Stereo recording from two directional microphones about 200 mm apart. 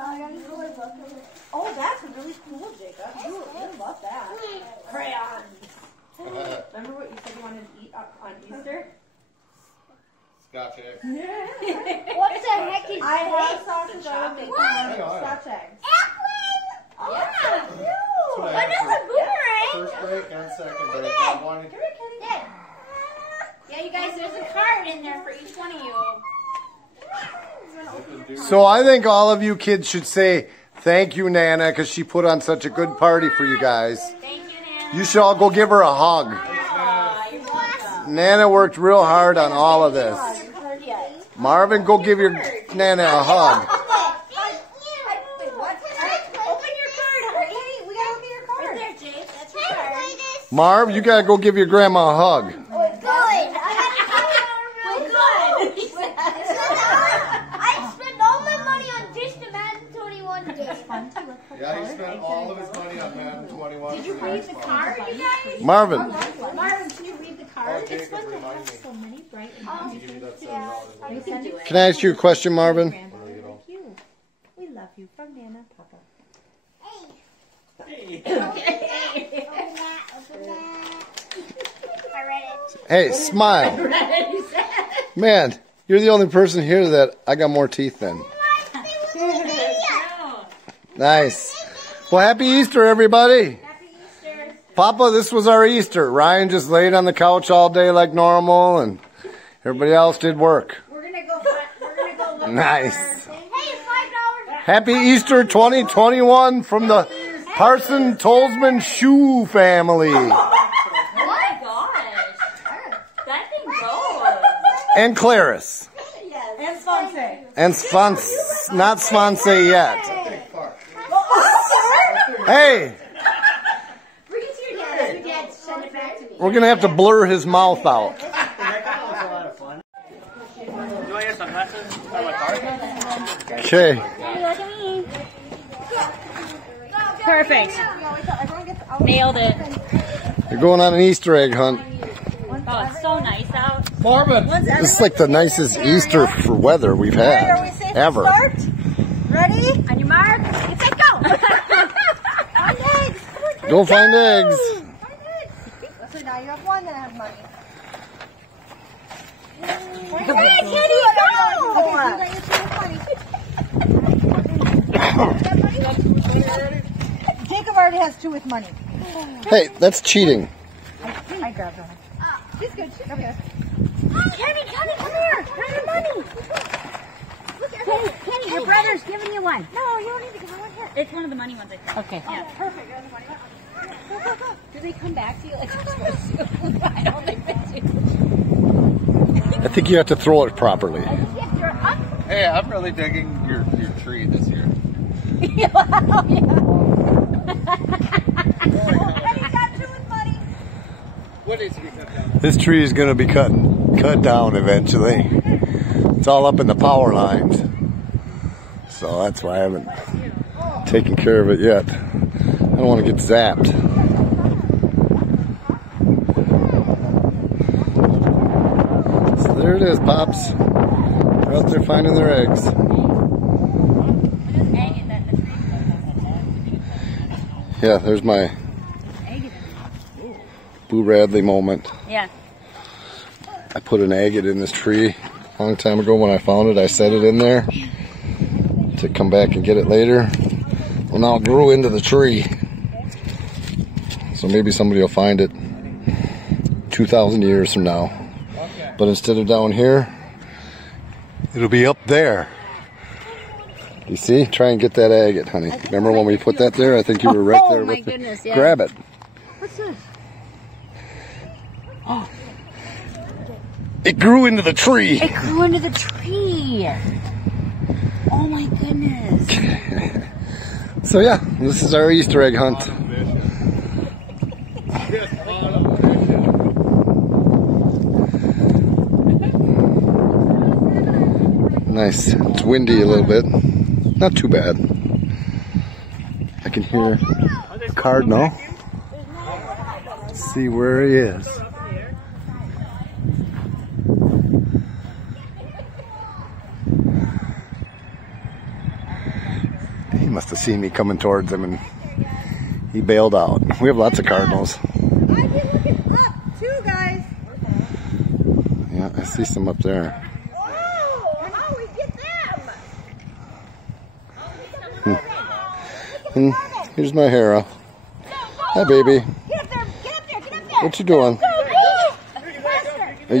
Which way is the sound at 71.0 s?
5° left (ahead or behind).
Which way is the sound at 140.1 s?
Centre (ahead or behind).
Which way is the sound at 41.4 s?
5° right (ahead or behind).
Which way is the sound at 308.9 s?
Centre (ahead or behind).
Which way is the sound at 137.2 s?
45° left (ahead or behind).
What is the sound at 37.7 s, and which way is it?
Speech, 5° right (ahead or behind).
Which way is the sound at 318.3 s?
Centre (ahead or behind).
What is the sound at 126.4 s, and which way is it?
A man's voice, centre (ahead or behind).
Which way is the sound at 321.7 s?
65° left (ahead or behind).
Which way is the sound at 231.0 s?
Centre (ahead or behind).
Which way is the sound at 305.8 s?
60° right (ahead or behind).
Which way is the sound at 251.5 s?
Centre (ahead or behind).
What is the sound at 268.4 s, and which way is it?
Speech, 25° left (ahead or behind).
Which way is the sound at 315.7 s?
Centre (ahead or behind).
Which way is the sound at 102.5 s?
Centre (ahead or behind).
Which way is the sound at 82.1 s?
Centre (ahead or behind).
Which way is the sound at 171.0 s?
Centre (ahead or behind).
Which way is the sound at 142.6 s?
25° right (ahead or behind).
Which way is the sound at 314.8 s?
55° right (ahead or behind).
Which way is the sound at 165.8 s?
25° right (ahead or behind).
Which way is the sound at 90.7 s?
Centre (ahead or behind).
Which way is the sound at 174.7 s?
20° left (ahead or behind).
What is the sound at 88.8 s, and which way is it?
Children playing, 35° left (ahead or behind).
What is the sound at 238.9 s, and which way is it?
Speech, 5° right (ahead or behind).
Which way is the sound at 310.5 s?
55° right (ahead or behind).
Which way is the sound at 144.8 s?
15° left (ahead or behind).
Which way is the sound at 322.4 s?
55° left (ahead or behind).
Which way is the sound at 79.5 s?
40° left (ahead or behind).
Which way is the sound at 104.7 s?
Centre (ahead or behind).